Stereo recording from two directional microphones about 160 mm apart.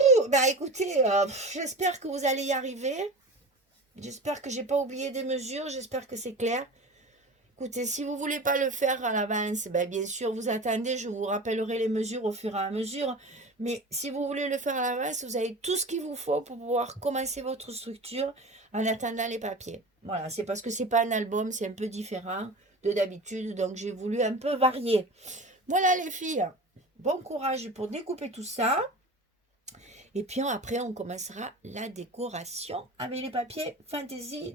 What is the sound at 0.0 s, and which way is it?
Speech, 45° right (ahead or behind).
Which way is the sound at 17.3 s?
45° right (ahead or behind).